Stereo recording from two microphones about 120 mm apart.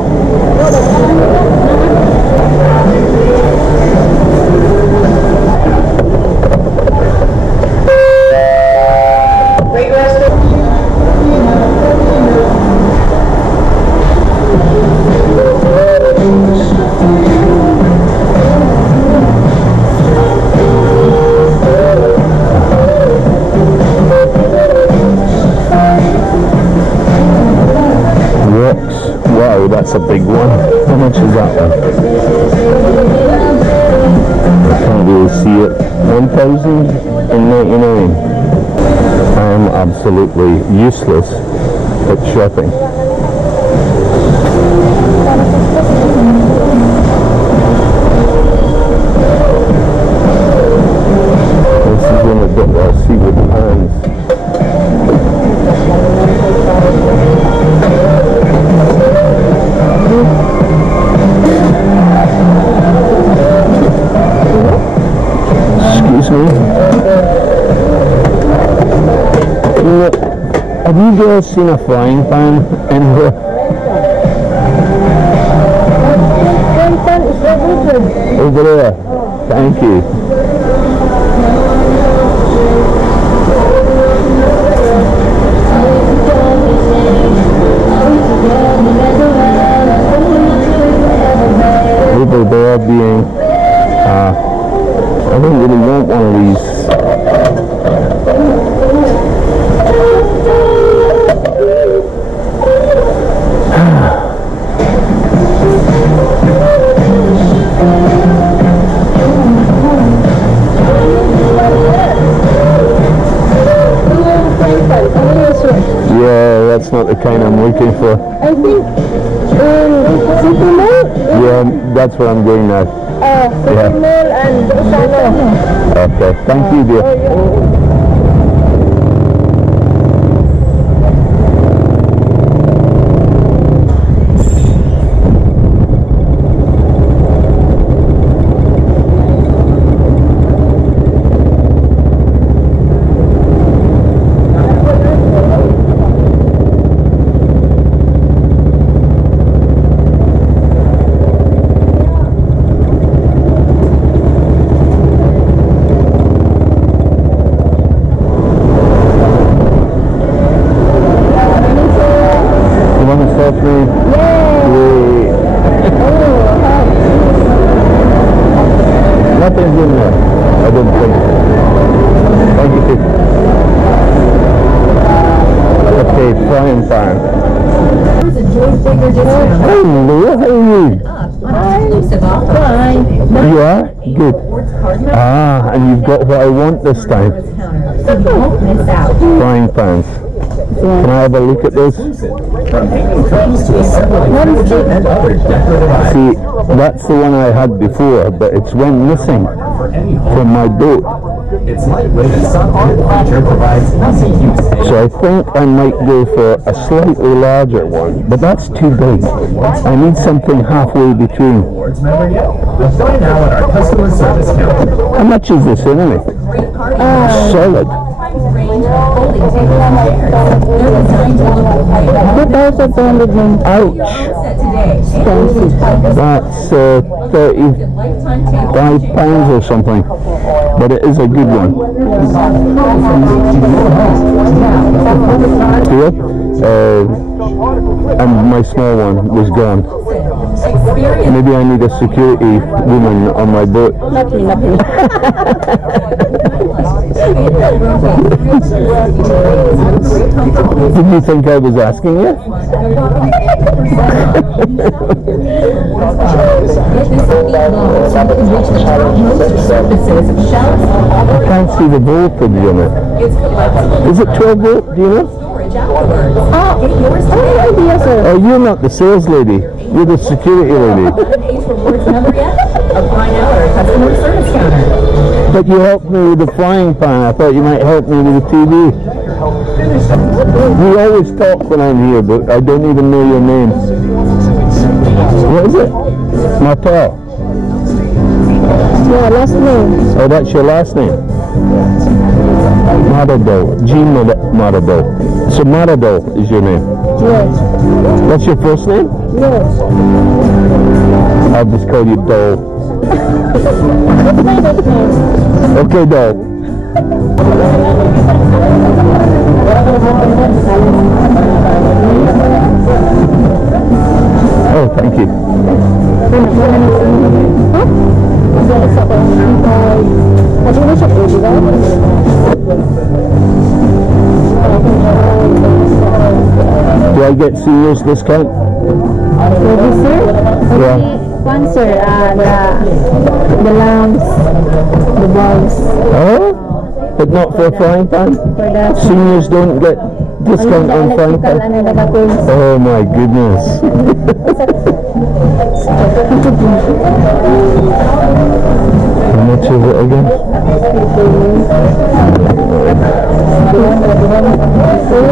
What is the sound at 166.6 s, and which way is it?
Vehicle, 25° left (ahead or behind).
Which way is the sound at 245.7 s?
10° left (ahead or behind).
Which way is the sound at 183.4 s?
15° left (ahead or behind).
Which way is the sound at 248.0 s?
10° left (ahead or behind).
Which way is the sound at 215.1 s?
15° left (ahead or behind).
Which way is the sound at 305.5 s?
10° left (ahead or behind).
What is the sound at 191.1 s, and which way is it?
Speech, 20° left (ahead or behind).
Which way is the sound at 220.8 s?
15° left (ahead or behind).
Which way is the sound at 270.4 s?
10° left (ahead or behind).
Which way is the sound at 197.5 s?
15° left (ahead or behind).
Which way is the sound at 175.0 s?
25° left (ahead or behind).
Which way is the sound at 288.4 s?
20° left (ahead or behind).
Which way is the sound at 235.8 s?
15° left (ahead or behind).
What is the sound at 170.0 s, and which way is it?
Vehicle, 20° left (ahead or behind).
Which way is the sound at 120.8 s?
15° left (ahead or behind).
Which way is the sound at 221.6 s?
25° left (ahead or behind).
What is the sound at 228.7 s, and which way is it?
Music, 20° left (ahead or behind).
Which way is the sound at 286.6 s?
15° left (ahead or behind).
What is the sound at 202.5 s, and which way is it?
Speech, 30° left (ahead or behind).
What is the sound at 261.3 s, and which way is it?
Speech, 15° left (ahead or behind).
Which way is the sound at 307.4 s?
25° left (ahead or behind).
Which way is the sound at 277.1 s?
20° left (ahead or behind).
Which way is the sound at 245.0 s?
30° left (ahead or behind).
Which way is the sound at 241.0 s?
5° left (ahead or behind).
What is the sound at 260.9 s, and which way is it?
Music, 25° left (ahead or behind).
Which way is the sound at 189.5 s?
15° left (ahead or behind).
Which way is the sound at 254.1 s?
15° left (ahead or behind).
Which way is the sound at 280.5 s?
10° left (ahead or behind).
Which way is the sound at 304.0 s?
15° left (ahead or behind).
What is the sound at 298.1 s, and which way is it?
Speech, 15° left (ahead or behind).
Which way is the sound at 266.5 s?
35° left (ahead or behind).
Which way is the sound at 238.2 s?
10° left (ahead or behind).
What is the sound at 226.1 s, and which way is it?
A man's voice, 15° left (ahead or behind).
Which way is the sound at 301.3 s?
15° left (ahead or behind).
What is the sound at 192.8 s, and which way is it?
Speech, 15° left (ahead or behind).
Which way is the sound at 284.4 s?
20° left (ahead or behind).